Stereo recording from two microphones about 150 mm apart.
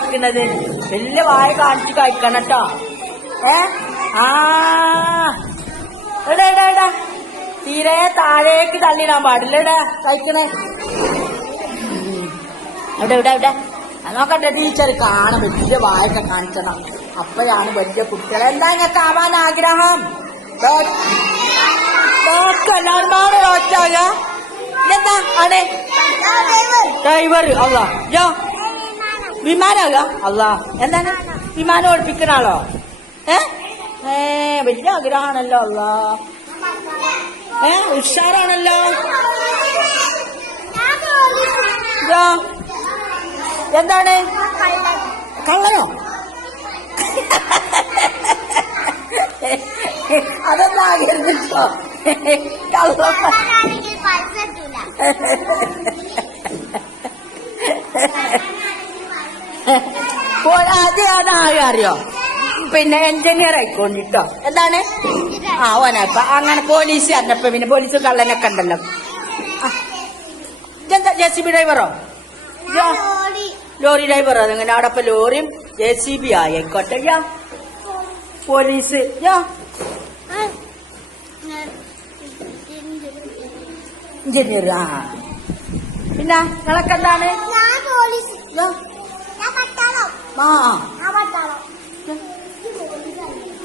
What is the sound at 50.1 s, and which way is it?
Speech, 20° left (ahead or behind).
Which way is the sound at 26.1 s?
20° right (ahead or behind).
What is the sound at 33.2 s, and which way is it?
A woman's voice, centre (ahead or behind).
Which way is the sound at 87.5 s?
20° right (ahead or behind).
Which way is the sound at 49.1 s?
10° left (ahead or behind).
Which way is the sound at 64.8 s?
25° right (ahead or behind).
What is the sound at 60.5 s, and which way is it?
A man's voice, 25° left (ahead or behind).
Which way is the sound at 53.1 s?
15° left (ahead or behind).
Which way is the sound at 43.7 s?
10° right (ahead or behind).